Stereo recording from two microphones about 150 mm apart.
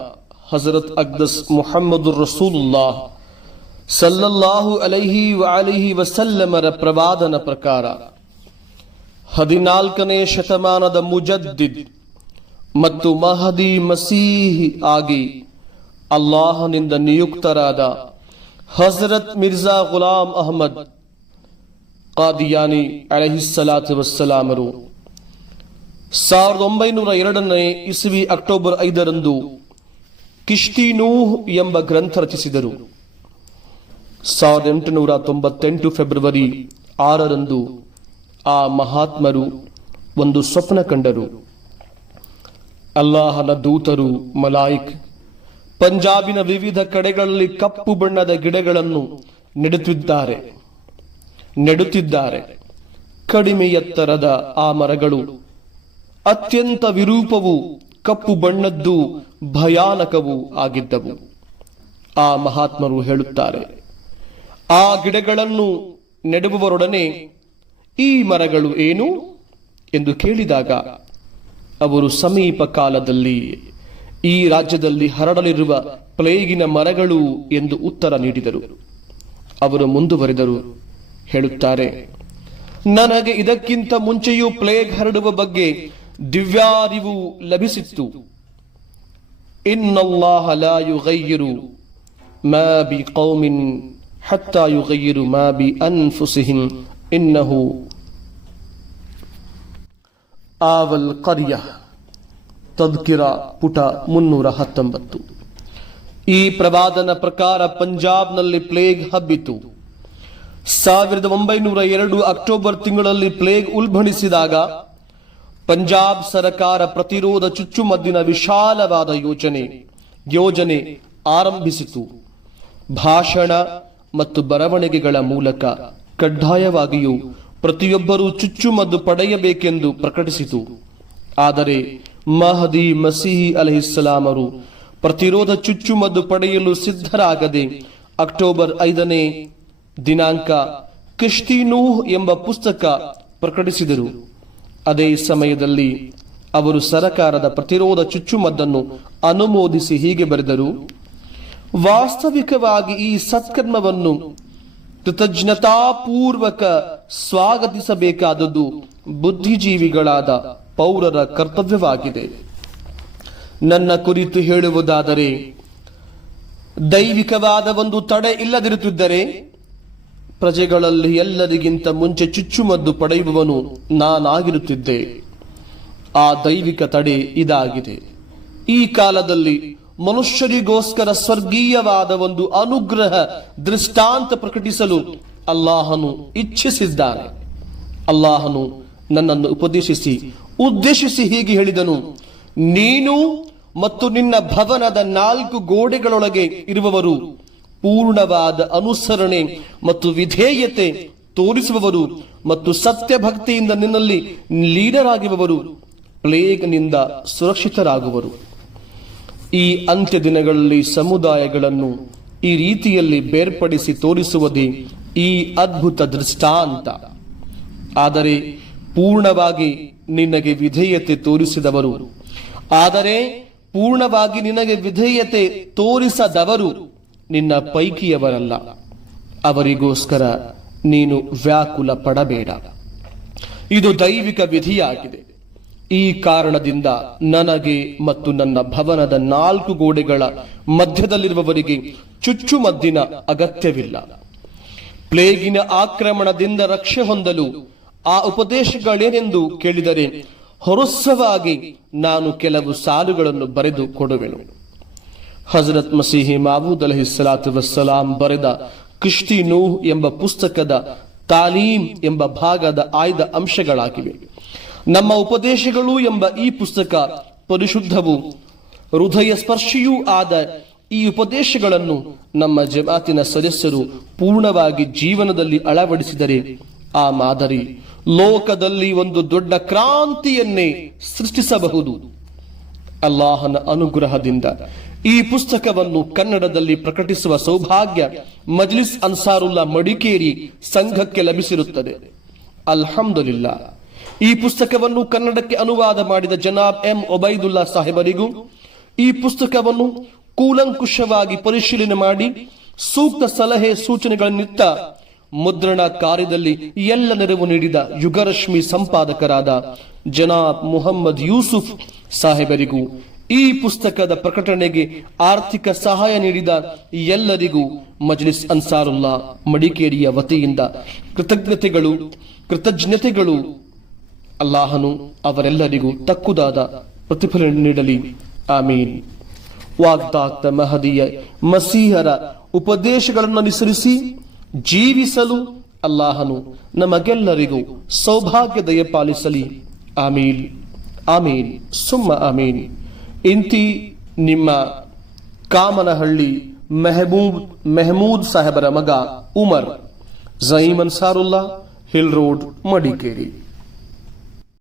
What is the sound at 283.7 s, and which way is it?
A man's voice, 45° right (ahead or behind).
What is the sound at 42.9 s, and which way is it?
A man's voice, 40° right (ahead or behind).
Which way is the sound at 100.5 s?
25° right (ahead or behind).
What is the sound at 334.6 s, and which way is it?
A man's voice, 35° right (ahead or behind).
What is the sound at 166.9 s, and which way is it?
A man's voice, 35° right (ahead or behind).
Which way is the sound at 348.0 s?
15° right (ahead or behind).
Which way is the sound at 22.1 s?
40° right (ahead or behind).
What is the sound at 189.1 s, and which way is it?
A man's voice, 40° right (ahead or behind).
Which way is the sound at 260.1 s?
35° right (ahead or behind).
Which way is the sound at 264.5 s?
40° right (ahead or behind).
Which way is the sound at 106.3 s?
35° right (ahead or behind).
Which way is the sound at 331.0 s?
40° right (ahead or behind).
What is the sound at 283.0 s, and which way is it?
A man's voice, 45° right (ahead or behind).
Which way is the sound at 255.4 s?
40° right (ahead or behind).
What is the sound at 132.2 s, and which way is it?
A man's voice, 30° right (ahead or behind).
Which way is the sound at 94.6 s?
40° right (ahead or behind).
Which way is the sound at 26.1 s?
35° right (ahead or behind).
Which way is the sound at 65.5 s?
30° right (ahead or behind).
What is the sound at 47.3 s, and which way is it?
A man's voice, 40° right (ahead or behind).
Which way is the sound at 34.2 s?
30° right (ahead or behind).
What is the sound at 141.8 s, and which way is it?
A man's voice, 35° right (ahead or behind).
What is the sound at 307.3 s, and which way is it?
A man's voice, 45° right (ahead or behind).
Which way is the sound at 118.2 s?
30° right (ahead or behind).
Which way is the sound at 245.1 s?
45° right (ahead or behind).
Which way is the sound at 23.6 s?
40° right (ahead or behind).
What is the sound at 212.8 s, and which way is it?
A man's voice, 40° right (ahead or behind).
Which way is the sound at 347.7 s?
25° right (ahead or behind).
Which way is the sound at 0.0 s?
35° right (ahead or behind).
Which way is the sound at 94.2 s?
45° right (ahead or behind).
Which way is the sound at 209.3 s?
40° right (ahead or behind).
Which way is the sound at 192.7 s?
45° right (ahead or behind).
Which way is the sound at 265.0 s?
35° right (ahead or behind).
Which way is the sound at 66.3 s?
45° right (ahead or behind).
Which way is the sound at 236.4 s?
45° right (ahead or behind).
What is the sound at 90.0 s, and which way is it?
A man's voice, 40° right (ahead or behind).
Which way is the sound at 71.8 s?
40° right (ahead or behind).